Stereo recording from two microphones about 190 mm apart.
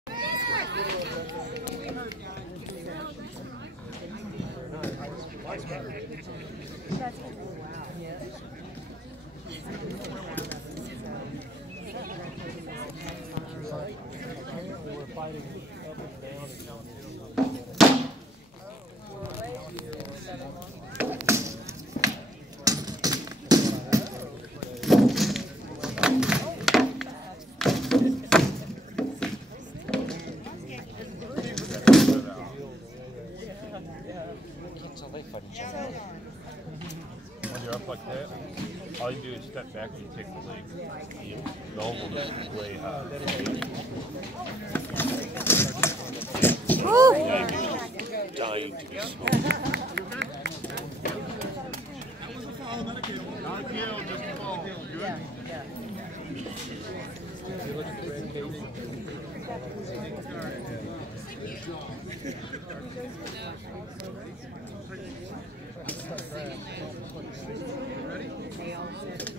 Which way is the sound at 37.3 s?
5° right (ahead or behind).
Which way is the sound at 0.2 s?
65° right (ahead or behind).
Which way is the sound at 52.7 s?
25° right (ahead or behind).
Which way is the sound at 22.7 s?
20° right (ahead or behind).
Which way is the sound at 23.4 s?
20° right (ahead or behind).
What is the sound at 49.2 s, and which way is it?
Run, 65° right (ahead or behind).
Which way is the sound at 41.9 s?
30° right (ahead or behind).